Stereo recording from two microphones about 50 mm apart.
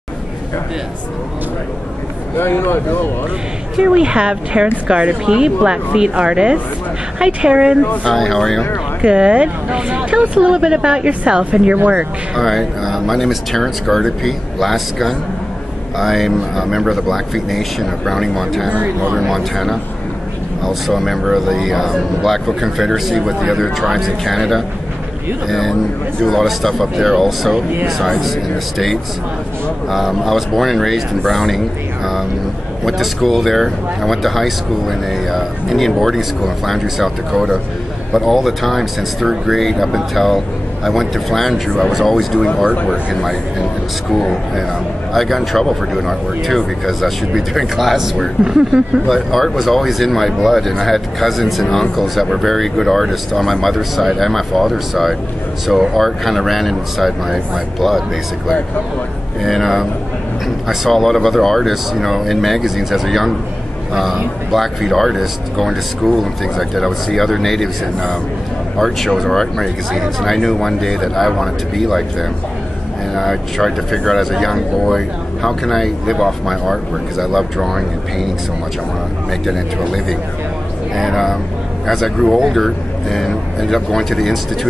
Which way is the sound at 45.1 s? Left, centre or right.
Centre.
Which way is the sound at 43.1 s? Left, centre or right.
Centre.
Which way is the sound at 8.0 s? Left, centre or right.
Centre.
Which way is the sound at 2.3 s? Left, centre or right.
Left.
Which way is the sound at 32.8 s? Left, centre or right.
Centre.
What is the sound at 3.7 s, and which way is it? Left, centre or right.
Speech, centre.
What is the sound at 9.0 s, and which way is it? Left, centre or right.
Speech, right.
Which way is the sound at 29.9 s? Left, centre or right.
Centre.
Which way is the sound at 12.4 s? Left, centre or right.
Centre.